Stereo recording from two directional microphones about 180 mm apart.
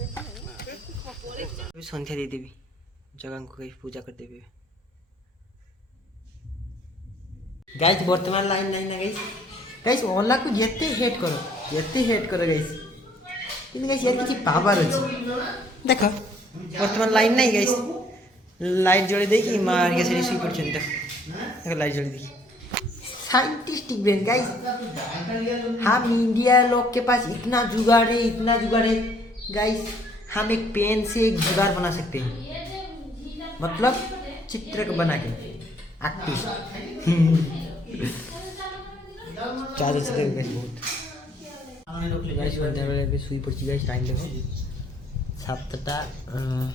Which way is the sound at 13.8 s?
25° left (ahead or behind).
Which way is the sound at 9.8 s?
20° left (ahead or behind).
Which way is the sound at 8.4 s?
35° left (ahead or behind).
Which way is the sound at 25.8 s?
15° left (ahead or behind).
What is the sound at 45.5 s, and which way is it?
A woman's voice, 20° left (ahead or behind).